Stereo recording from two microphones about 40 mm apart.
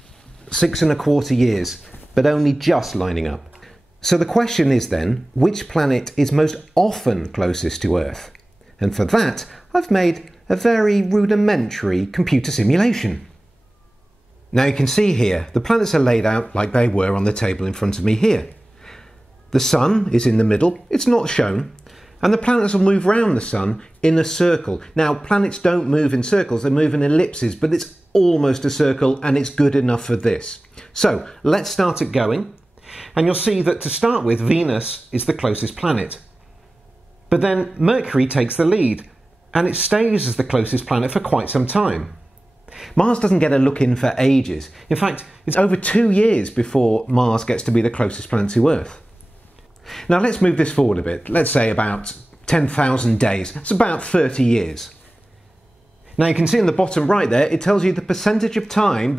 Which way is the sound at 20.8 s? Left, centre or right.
Centre.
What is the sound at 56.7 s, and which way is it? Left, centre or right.
Speech, left.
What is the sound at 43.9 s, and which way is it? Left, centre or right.
Speech, centre.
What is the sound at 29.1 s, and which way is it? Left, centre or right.
Speech, left.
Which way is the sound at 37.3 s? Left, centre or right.
Right.